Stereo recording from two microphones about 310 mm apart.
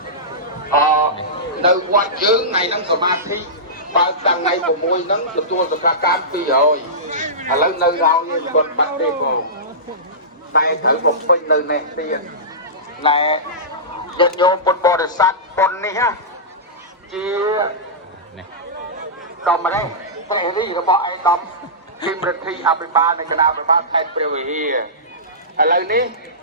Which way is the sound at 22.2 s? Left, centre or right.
Centre.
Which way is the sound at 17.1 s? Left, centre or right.
Centre.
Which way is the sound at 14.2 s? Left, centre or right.
Centre.